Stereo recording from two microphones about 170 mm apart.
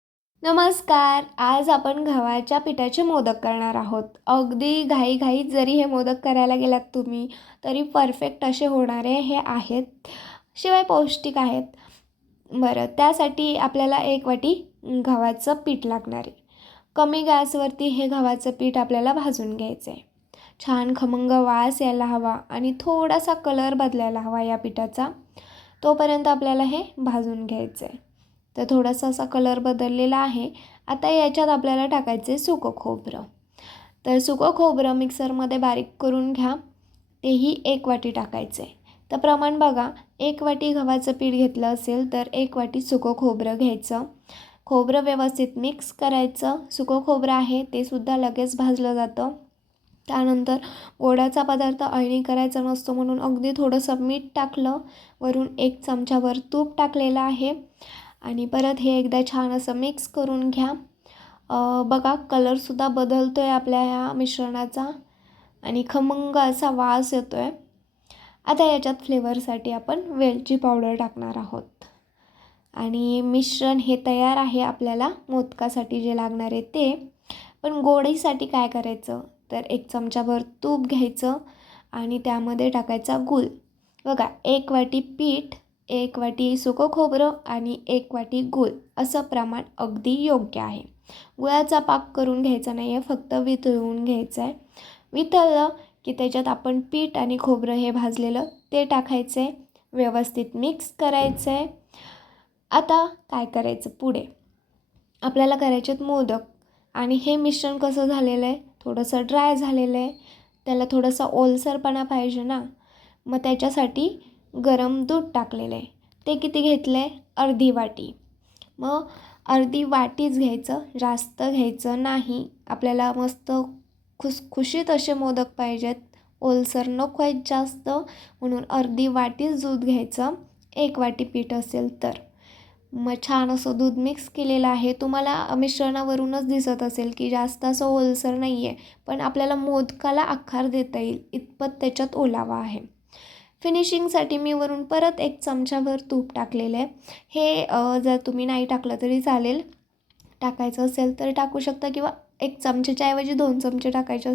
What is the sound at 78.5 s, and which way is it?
A woman's voice, 5° left (ahead or behind).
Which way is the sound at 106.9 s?
5° left (ahead or behind).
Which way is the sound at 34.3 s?
5° right (ahead or behind).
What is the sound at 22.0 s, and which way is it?
A woman's voice, 5° left (ahead or behind).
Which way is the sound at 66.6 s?
Centre (ahead or behind).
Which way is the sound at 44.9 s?
Centre (ahead or behind).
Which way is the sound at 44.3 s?
Centre (ahead or behind).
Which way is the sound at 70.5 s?
30° left (ahead or behind).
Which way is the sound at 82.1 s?
Centre (ahead or behind).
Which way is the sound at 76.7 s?
10° left (ahead or behind).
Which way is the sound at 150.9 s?
Centre (ahead or behind).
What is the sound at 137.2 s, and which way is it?
A woman's voice, centre (ahead or behind).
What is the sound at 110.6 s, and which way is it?
A woman's voice, centre (ahead or behind).